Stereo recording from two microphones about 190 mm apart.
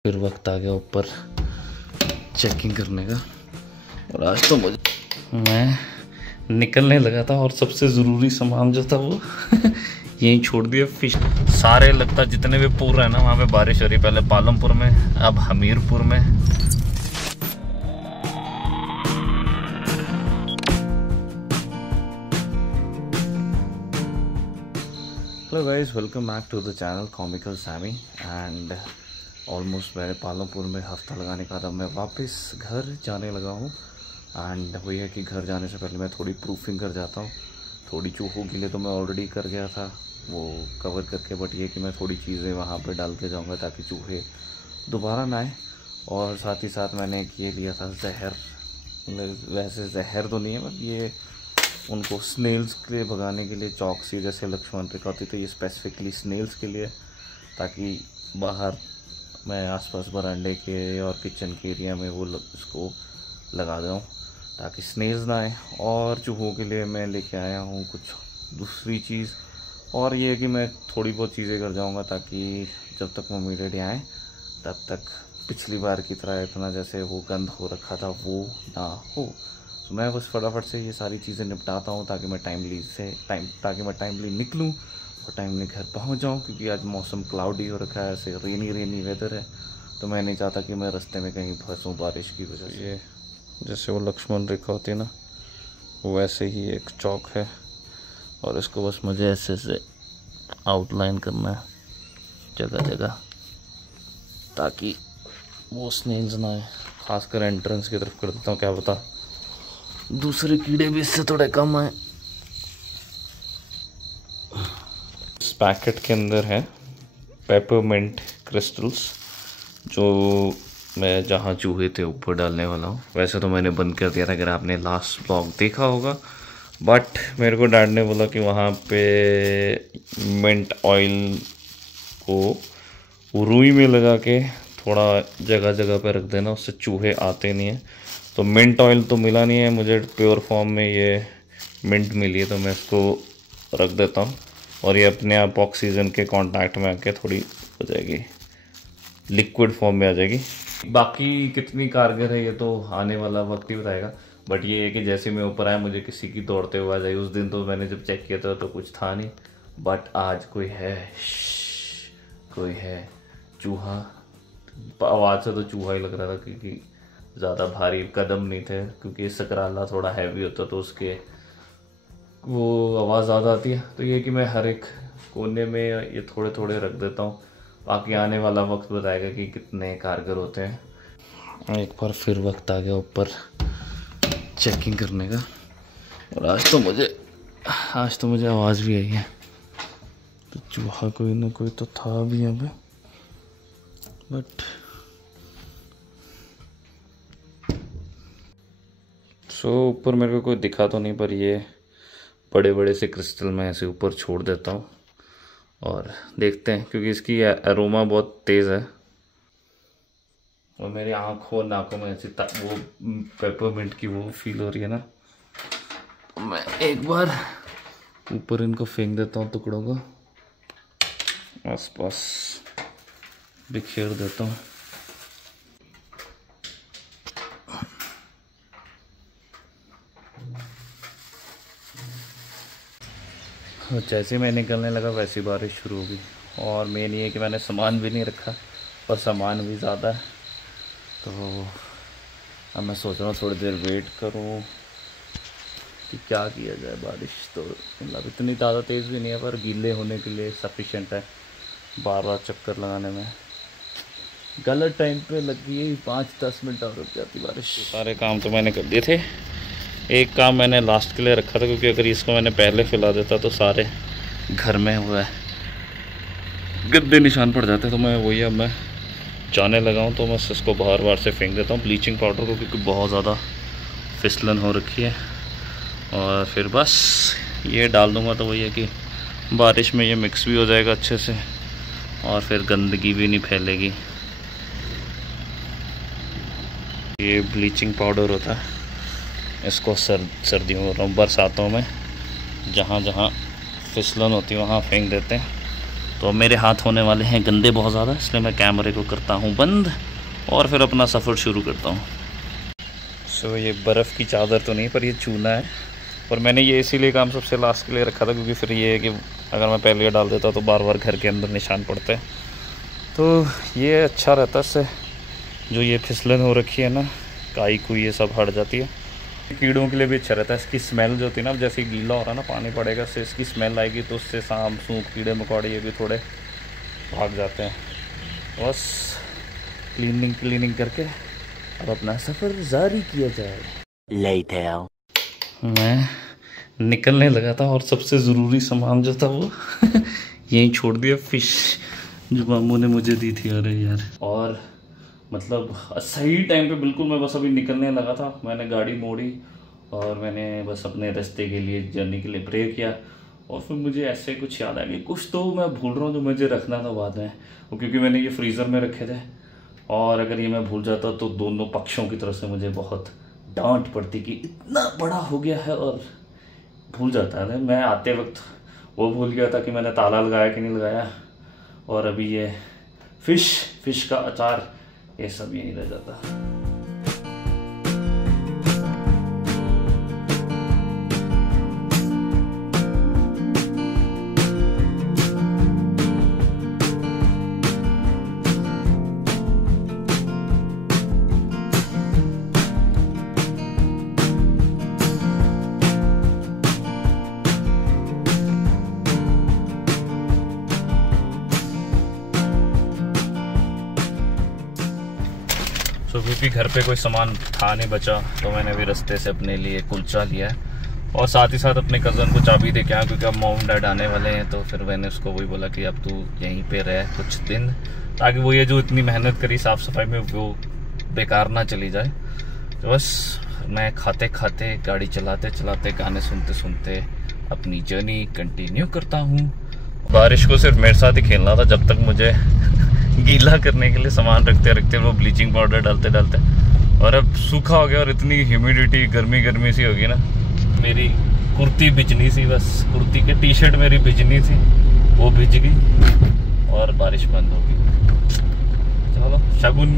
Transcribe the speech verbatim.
फिर वक्त आ गया ऊपर चेकिंग करने का। और आज तो मुझे मैं निकलने लगा था और सबसे ज़रूरी सामान जो था वो यहीं छोड़ दिया। फिश सारे लगता जितने भी पूर है ना वहाँ पे बारिश हो रही, पहले पालमपुर में अब हमीरपुर में। Hello guys, welcome back to the channel comical Sami. And almost मैंने पालमपुर में हफ्ता लगाने का था, मैं वापस घर जाने लगा हूँ। एंड वही है कि घर जाने से पहले मैं थोड़ी प्रूफिंग कर जाता हूँ। थोड़ी चूहों के लिए तो मैं ऑलरेडी कर गया था वो कवर करके, बट ये कि मैं थोड़ी चीज़ें वहाँ पे डाल के जाऊँगा ताकि चूहे दोबारा ना आए। और साथ ही साथ मैंने एक ये लिया था जहर, वैसे जहर तो नहीं है बट ये उनको स्नेल्स के लिए भगाने के लिए चौक सी जैसे लक्ष्मण रेखा होती, तो ये स्पेसिफिकली स्नेल्स के लिए, ताकि बाहर मैं आसपास बरांडे के और किचन के एरिया में वो इसको लगा दूँ ताकि स्नेल्स ना आए। और चूहों के लिए मैं लेके आया हूँ कुछ दूसरी चीज़, और ये कि मैं थोड़ी बहुत चीज़ें कर जाऊँगा ताकि जब तक मम्मी डैडी आए तब तक पिछली बार की तरह इतना जैसे वो गंद हो रखा था वो ना हो। तो मैं बस फटाफट से ये सारी चीज़ें निपटाता हूँ ताकि मैं टाइमली से टाइम ताकि मैं टाइमली निकलूँ और टाइमली घर पहुँच जाऊँ, क्योंकि आज मौसम क्लाउडी हो रखा है, ऐसे रेनी रेनी वेदर है। तो मैं नहीं चाहता कि मैं रास्ते में कहीं फंसूँ बारिश की वजह से। ये जैसे वो लक्ष्मण रेखा होती है ना, वैसे ही एक चौक है और इसको बस मुझे ऐसे से आउटलाइन करना है जगह जगह ताकि वो स्नेल्स ना आए। खासकर एंट्रेंस की तरफ कर देता हूँ, क्या पता दूसरे कीड़े भी इससे थोड़े कम आए। इस पैकेट के अंदर है पेपरमिंट क्रिस्टल्स, जो मैं जहाँ चूहे थे ऊपर डालने वाला हूँ। वैसे तो मैंने बंद कर दिया था अगर आपने लास्ट ब्लॉग देखा होगा, बट मेरे को डैड ने बोला कि वहाँ पे मिंट ऑयल को रुई में लगा के थोड़ा जगह जगह पे रख देना, उससे चूहे आते नहीं हैं। तो मिंट ऑयल तो मिला नहीं है मुझे प्योर फॉर्म में, ये मिंट मिली है तो मैं इसको रख देता हूँ और ये अपने आप ऑक्सीजन के कांटेक्ट में आके थोड़ी हो जाएगी, लिक्विड फॉर्म में आ जाएगी। बाकी कितनी कारगर है ये तो आने वाला वक्त ही बताएगा, बट ये है कि जैसे मैं ऊपर आया मुझे किसी की दौड़ते हुए आ जाए। उस दिन तो मैंने जब चेक किया था तो कुछ था नहीं, बट आज कोई है, कोई है चूहा। आवाज़ से तो चूहा ही लग रहा था क्योंकि ज़्यादा भारी कदम नहीं थे, क्योंकि सकराला थोड़ा हैवी होता तो उसके वो आवाज़ ज़्यादा आती है। तो ये कि मैं हर एक कोने में ये थोड़े थोड़े रख देता हूँ, बाकी आने वाला वक्त बताएगा कि कितने कारगर होते हैं। एक बार फिर वक्त आ गया ऊपर चेकिंग करने का, और आज तो मुझे आज तो मुझे आवाज़ भी आई है। तो चूहा कोई ना कोई तो था भी यहाँ पे, बट सो so, ऊपर मेरे को कोई दिखा तो नहीं, पर ये बड़े बड़े से क्रिस्टल मैं ऐसे ऊपर छोड़ देता हूँ और देखते हैं, क्योंकि इसकी अरोमा बहुत तेज़ है और मेरी आँखों नाकों में ऐसी वो पेपरमिंट की वो फील हो रही है ना। मैं एक बार ऊपर इनको फेंक देता हूँ टुकड़ों को, आसपास बिखेर देता हूँ। जैसे मैं निकलने लगा वैसी बारिश शुरू हो गई। और मेन ये कि मैंने सामान भी नहीं रखा और सामान भी ज़्यादा है, तो अब मैं सोच रहा हूँ थोड़ी देर वेट करूँ कि क्या किया जाए। बारिश तो मतलब इतनी ज़्यादा तेज़ भी नहीं है, पर गीले होने के लिए सफिशेंट है बार बार चक्कर लगाने में। गलत टाइम पे लगी है, पाँच दस मिनट और रुक जाती बारिश। सारे काम तो मैंने कर दिए थे, एक काम मैंने लास्ट के लिए रखा था, क्योंकि अगर इसको मैंने पहले फैला देता तो सारे घर में हुआ है गंदे निशान पड़ जाते। तो मैं वही अब मैं जाने लगा हूँ, तो मैं इसको बाहर बाहर से फेंक देता हूँ ब्लीचिंग पाउडर को, क्योंकि बहुत ज़्यादा फिसलन हो रखी है। और फिर बस ये डाल दूँगा, तो वही है कि बारिश में ये मिक्स भी हो जाएगा अच्छे से और फिर गंदगी भी नहीं फैलेगी। ये ब्लीचिंग पाउडर होता है, इसको सर सर्दियों में बरसातों में जहाँ जहाँ फिसलन होती है वहाँ फेंक देते हैं। तो मेरे हाथ होने वाले हैं गंदे बहुत ज़्यादा, इसलिए मैं कैमरे को करता हूँ बंद और फिर अपना सफ़र शुरू करता हूँ। सो so, ये बर्फ़ की चादर तो नहीं, पर ये चूना है। और मैंने ये इसीलिए काम सबसे लास्ट के लिए रखा था, क्योंकि फिर ये है कि अगर मैं पहले डाल देता तो बार बार घर के अंदर निशान पड़ते हैं। तो ये अच्छा रहता है, इससे जो ये फिसलन हो रखी है ना, काई कुई ये सब हट जाती है। कीड़ों के लिए भी अच्छा रहता है। इसकी स्मेल जो होती है ना, जैसे गीला हो रहा है ना, पानी पड़ेगा से इसकी स्मेल आएगी, तो उससे सांप सूप कीड़े मकोड़े ये भी थोड़े भाग जाते हैं। बस क्लीनिंग क्लीनिंग करके अब अपना सफ़र जारी किया जाए। Later. मैं निकलने लगा था और सबसे ज़रूरी सामान जो था वो यहीं छोड़ दिया, फ़िश जो मामू ने मुझे दी थी। अरे यार, और मतलब सही टाइम पे बिल्कुल मैं बस अभी निकलने लगा था, मैंने गाड़ी मोड़ी और मैंने बस अपने रास्ते के लिए जर्नी के लिए प्रे किया। और फिर मुझे ऐसे कुछ याद आ गया, कुछ तो मैं भूल रहा हूँ जो मुझे रखना था बाद में, क्योंकि मैंने ये फ्रीज़र में रखे थे और अगर ये मैं भूल जाता तो दोनों पक्षों की तरफ से मुझे बहुत डांट पड़ती कि इतना बड़ा हो गया है और भूल जाता है। मैं आते वक्त वो भूल गया था कि मैंने ताला लगाया कि नहीं लगाया, और अभी ये फ़िश फ़िश का अचार ये सब यहीं रह जाता। तो क्योंकि घर पे कोई सामान था नहीं बचा, तो मैंने भी रास्ते से अपने लिए कुलचा लिया है और साथ ही साथ अपने कज़न को चाबी दे के आया, क्योंकि अब मॉम डैड आने वाले हैं। तो फिर मैंने उसको वही बोला कि अब तू यहीं पे रह कुछ दिन, ताकि वो ये जो इतनी मेहनत करी साफ़ सफाई में वो बेकार ना चली जाए। तो बस मैं खाते खाते गाड़ी चलाते चलाते गाने सुनते सुनते अपनी जर्नी कंटिन्यू करता हूँ। बारिश को सिर्फ मेरे साथ ही खेलना था, जब तक मुझे गीला करने के लिए सामान रखते रखते वो ब्लीचिंग पाउडर डालते डालते, और अब सूखा हो गया और इतनी ह्यूमिडिटी गर्मी गर्मी सी होगी ना। मेरी कुर्ती भिजनी सी, बस कुर्ती के टी शर्ट मेरी भिजनी थी, वो भिज गई और बारिश बंद हो गई। चलो शगुन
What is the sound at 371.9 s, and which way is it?
Speech, 10° left (ahead or behind).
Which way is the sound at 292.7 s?
30° left (ahead or behind).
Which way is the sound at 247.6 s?
10° left (ahead or behind).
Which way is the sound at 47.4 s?
20° left (ahead or behind).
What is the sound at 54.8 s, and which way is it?
Speech, 10° left (ahead or behind).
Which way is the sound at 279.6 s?
10° left (ahead or behind).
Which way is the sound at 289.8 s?
25° left (ahead or behind).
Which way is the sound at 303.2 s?
10° left (ahead or behind).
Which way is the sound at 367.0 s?
15° left (ahead or behind).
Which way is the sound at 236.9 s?
15° left (ahead or behind).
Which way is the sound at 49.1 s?
20° left (ahead or behind).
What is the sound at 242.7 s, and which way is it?
Speech, 20° left (ahead or behind).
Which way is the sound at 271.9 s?
10° left (ahead or behind).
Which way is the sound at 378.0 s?
5° left (ahead or behind).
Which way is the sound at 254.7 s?
10° left (ahead or behind).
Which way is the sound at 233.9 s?
20° left (ahead or behind).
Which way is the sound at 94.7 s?
15° right (ahead or behind).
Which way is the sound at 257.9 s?
5° left (ahead or behind).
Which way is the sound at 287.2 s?
15° left (ahead or behind).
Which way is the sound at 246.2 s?
15° left (ahead or behind).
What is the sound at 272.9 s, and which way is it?
Speech, centre (ahead or behind).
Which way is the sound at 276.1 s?
5° right (ahead or behind).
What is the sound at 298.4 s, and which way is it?
Speech, 5° left (ahead or behind).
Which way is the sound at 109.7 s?
5° right (ahead or behind).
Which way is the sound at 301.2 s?
Centre (ahead or behind).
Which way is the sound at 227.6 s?
15° left (ahead or behind).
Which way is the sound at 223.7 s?
Centre (ahead or behind).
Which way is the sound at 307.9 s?
10° left (ahead or behind).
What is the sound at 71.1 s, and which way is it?
Speech, 15° left (ahead or behind).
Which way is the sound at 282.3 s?
5° left (ahead or behind).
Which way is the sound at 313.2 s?
10° left (ahead or behind).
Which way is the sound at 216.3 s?
5° right (ahead or behind).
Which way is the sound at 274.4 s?
5° right (ahead or behind).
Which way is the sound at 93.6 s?
15° right (ahead or behind).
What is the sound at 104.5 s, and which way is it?
Speech, 10° right (ahead or behind).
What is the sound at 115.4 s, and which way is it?
Speech, 10° left (ahead or behind).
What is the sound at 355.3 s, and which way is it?
Speech, 10° left (ahead or behind).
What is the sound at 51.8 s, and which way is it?
Speech, 10° left (ahead or behind).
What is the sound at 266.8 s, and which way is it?
Speech, centre (ahead or behind).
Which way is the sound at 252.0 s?
25° left (ahead or behind).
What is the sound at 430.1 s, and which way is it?
Speech, 10° left (ahead or behind).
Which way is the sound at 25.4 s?
15° left (ahead or behind).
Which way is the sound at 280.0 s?
Centre (ahead or behind).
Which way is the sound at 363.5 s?
15° left (ahead or behind).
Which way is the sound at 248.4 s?
25° left (ahead or behind).